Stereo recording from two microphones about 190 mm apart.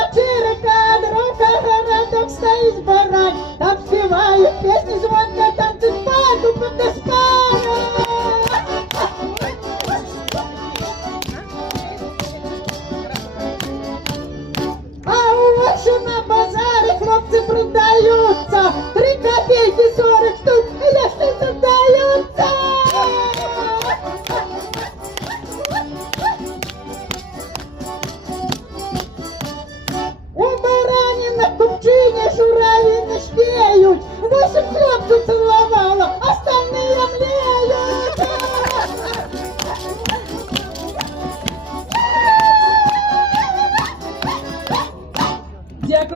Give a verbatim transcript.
Кадров, городок стоит барак, там спевают песни, звонко танцы спаду под доспана. А у вас же на базаре хлопцы продаются, три копейки сорок штук, я что задаются. Журавины шпеют, восемь хлопцев целовала, остальные млеют. Дякую.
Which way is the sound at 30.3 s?
20° right (ahead or behind).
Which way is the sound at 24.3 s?
30° right (ahead or behind).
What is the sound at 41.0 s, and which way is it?
Music, 30° right (ahead or behind).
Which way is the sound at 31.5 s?
20° right (ahead or behind).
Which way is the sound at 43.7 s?
25° right (ahead or behind).